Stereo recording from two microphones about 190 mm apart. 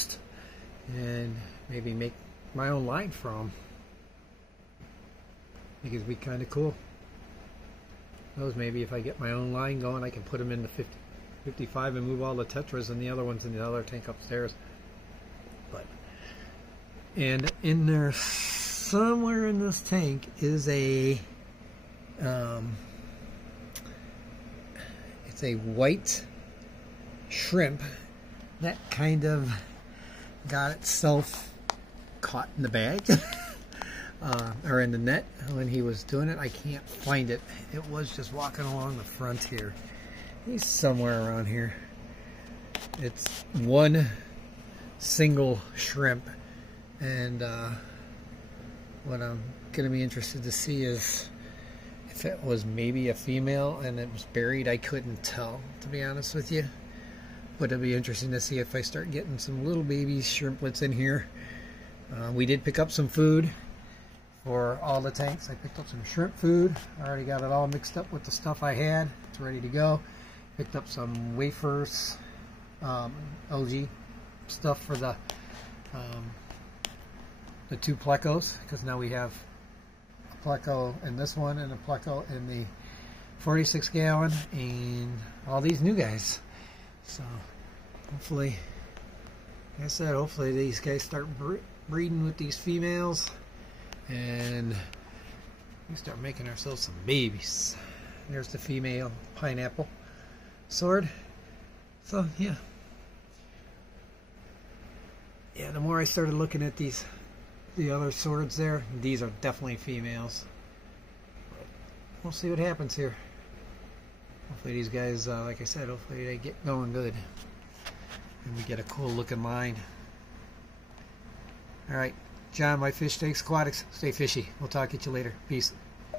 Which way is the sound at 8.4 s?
5° left (ahead or behind).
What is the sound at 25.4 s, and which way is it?
Speech, centre (ahead or behind).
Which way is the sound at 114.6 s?
5° right (ahead or behind).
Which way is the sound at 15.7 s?
5° left (ahead or behind).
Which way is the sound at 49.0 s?
5° right (ahead or behind).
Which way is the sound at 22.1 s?
5° right (ahead or behind).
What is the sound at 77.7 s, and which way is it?
Speech, 10° left (ahead or behind).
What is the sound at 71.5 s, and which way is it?
Speech, 10° left (ahead or behind).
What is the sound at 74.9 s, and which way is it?
Speech, 5° left (ahead or behind).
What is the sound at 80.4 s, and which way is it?
Speech, 15° left (ahead or behind).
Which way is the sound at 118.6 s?
Centre (ahead or behind).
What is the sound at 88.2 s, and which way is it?
Speech, centre (ahead or behind).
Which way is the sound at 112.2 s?
Centre (ahead or behind).